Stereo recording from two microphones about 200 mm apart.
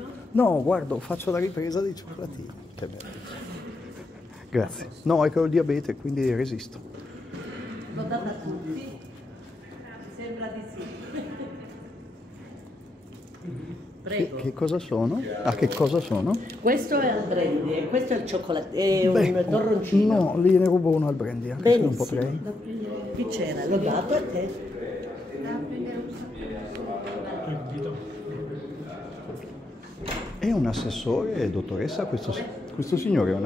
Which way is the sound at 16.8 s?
45° right (ahead or behind).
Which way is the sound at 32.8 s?
15° left (ahead or behind).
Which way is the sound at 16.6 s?
45° right (ahead or behind).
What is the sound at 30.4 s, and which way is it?
Speech, centre (ahead or behind).